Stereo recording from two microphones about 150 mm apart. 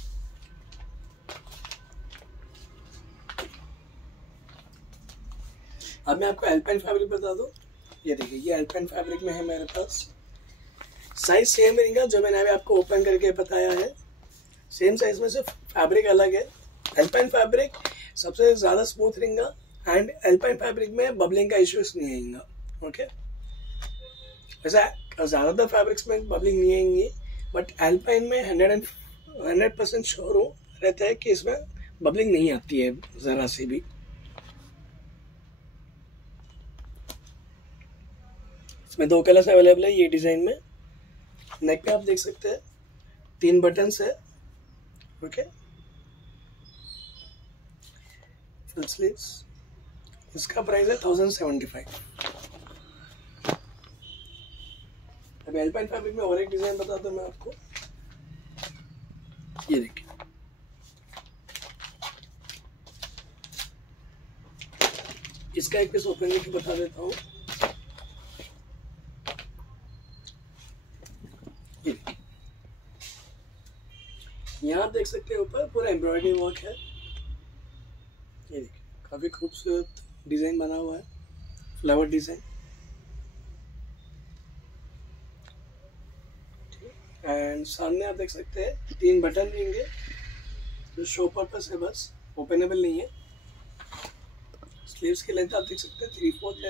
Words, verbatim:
अब मैं आपको एल्पाइन फैब्रिक बता दूं। ये देखिए, ये एल्पाइन फैब्रिक में है मेरे पास। साइज सेम रहेगा जो मैंने अभी आपको ओपन करके बताया है, सेम साइज में, सिर्फ फैब्रिक अलग है। एल्पाइन फैब्रिक सबसे ज़्यादा स्मूथ रहेगा एंड एल्पाइन फैब्रिक में बबलिंग का इश्यूज नहीं आएगा। ओके, वैसे ज़्यादातर फैब्रिक्स में बबलिंग नहीं आएंगी, बट एल्पाइन में hundred and hundred percent sure हो रहता है कि इसमें बबलिंग नहीं आती है ज़रा सी भी। इसमें दो कलर्स अवेलेबल है ये डिज़ाइन में। नेक पे आप देख सकते हैं तीन बटन्स है। Okay, full sleeves. इसका प्राइस है थाउजेंड सेवेंटी फाइव। अब एल्पाइन फैब्रिक में और एक डिजाइन बताता हूं मैं आपको। ये देखिए, इसका एक पीस ओपन करके बता देता हूँ। यहाँ आप देख सकते हैं ऊपर पूरा एम्ब्रॉयडरी वर्क है। ये देखिए, काफी खूबसूरत डिजाइन बना हुआ है, फ्लावर डिजाइन। एंड सामने आप देख सकते हैं तीन बटन देंगे जो शो पर्पस है, बस ओपनेबल नहीं है। स्लीव्स की लेंथ आप देख सकते हैं थ्री फोर्थ है।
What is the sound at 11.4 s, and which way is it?
Speech, 55° left (ahead or behind).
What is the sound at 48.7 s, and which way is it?
Speech, 80° left.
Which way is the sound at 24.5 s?
90° left.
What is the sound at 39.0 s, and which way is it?
Speech, 90° left.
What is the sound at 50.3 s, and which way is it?
Speech, 70° left (ahead or behind).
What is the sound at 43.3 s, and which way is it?
Speech, 65° left (ahead or behind).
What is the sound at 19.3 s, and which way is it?
Speech, 70° left (ahead or behind).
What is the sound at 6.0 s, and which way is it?
A man's voice, 40° left (ahead or behind).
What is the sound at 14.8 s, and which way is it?
Speech, 60° left (ahead or behind).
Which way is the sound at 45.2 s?
85° left.